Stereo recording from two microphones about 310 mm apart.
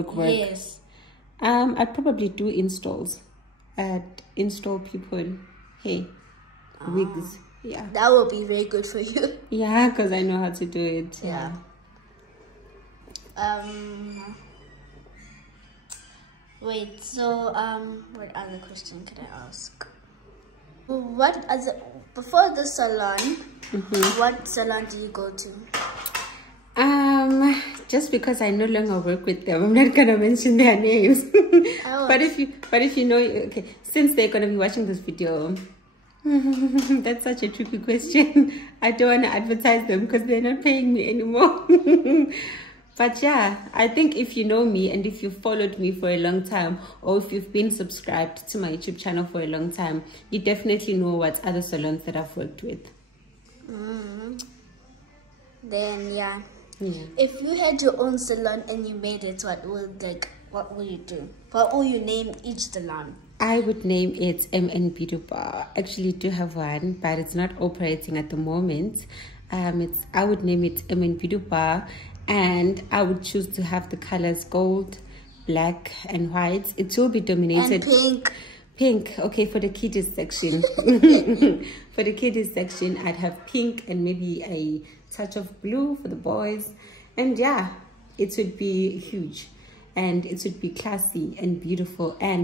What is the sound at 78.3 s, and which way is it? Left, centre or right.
A woman's voice, centre.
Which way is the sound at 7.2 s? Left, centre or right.
Centre.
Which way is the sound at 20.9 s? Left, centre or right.
Centre.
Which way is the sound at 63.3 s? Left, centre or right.
Centre.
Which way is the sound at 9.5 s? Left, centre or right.
Centre.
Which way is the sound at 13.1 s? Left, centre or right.
Centre.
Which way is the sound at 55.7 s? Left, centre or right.
Centre.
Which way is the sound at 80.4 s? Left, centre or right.
Centre.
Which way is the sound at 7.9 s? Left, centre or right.
Centre.